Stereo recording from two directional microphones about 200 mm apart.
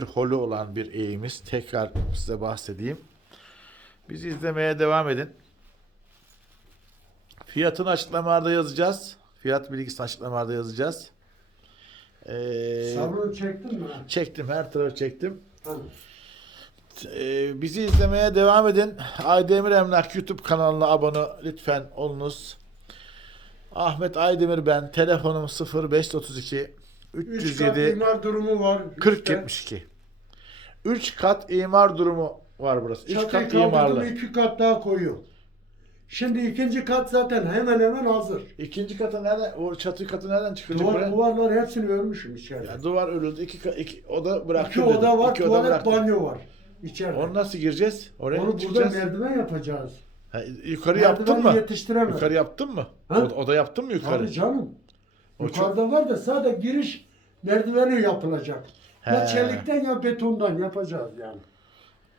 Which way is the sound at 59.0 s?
30° right (ahead or behind).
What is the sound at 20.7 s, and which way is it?
Speech, 30° right (ahead or behind).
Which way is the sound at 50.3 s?
35° right (ahead or behind).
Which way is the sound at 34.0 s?
60° right (ahead or behind).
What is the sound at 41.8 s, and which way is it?
Speech, 55° right (ahead or behind).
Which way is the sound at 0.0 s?
20° right (ahead or behind).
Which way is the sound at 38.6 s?
30° right (ahead or behind).